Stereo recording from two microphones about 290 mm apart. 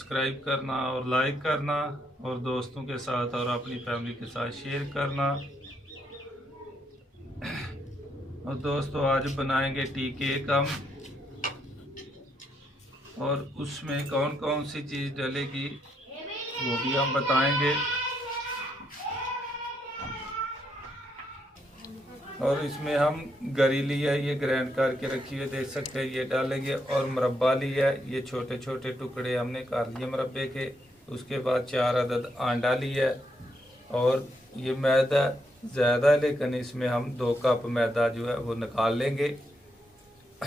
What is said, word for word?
Subscribe करना और like करना और दोस्तों के साथ और अपनी फैमिली के साथ शेयर करना। और दोस्तों आज बनाएंगे टी केक हम, और उसमें कौन कौन सी चीज़ डलेगी वो भी हम बताएंगे। और इसमें हम गरी लिया, ये ग्राइंड करके रखी हुई देख सकते हैं, ये डालेंगे। और मुरब्बा लिया, ये छोटे छोटे टुकड़े हमने कर लिए मुरब्बे के। उसके बाद चार अदद अंडा लिया, और ये मैदा ज़्यादा है लेकिन इसमें हम दो कप मैदा जो है वो निकाल लेंगे।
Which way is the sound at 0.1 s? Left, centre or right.
Centre.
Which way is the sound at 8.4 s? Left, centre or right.
Centre.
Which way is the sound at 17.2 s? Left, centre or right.
Centre.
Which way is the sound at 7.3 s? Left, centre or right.
Centre.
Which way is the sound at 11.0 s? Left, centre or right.
Left.